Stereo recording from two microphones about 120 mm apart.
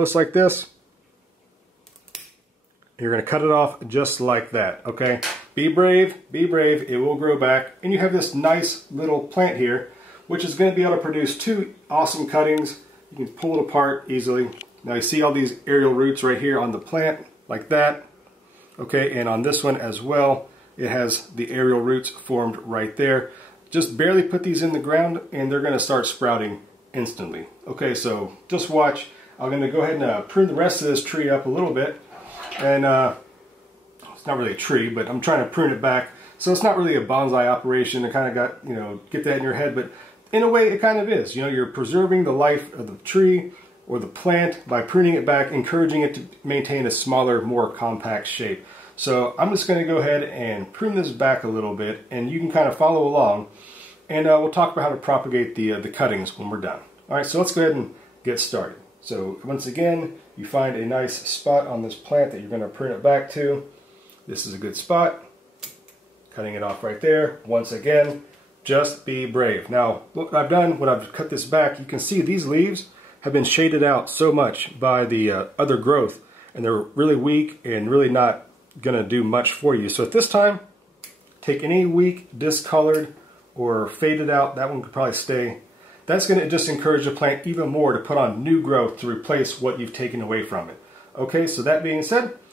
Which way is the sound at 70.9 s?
15° right (ahead or behind).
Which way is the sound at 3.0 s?
20° right (ahead or behind).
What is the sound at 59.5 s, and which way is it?
Speech, 15° right (ahead or behind).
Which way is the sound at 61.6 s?
5° right (ahead or behind).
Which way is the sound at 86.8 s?
15° right (ahead or behind).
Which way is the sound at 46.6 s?
15° right (ahead or behind).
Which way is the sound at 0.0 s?
20° right (ahead or behind).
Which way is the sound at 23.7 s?
10° right (ahead or behind).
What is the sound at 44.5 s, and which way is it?
Speech, 15° right (ahead or behind).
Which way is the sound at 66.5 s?
15° right (ahead or behind).